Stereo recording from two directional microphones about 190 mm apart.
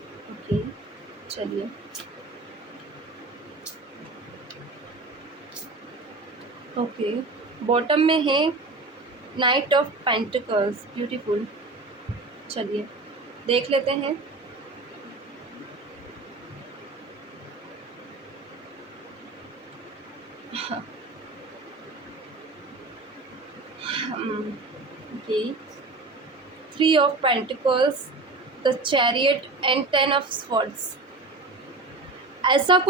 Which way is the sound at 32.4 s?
25° right (ahead or behind).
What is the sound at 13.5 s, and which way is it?
A woman's voice, 30° right (ahead or behind).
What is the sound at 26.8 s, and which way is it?
A woman's voice, 25° right (ahead or behind).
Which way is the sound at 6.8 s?
30° right (ahead or behind).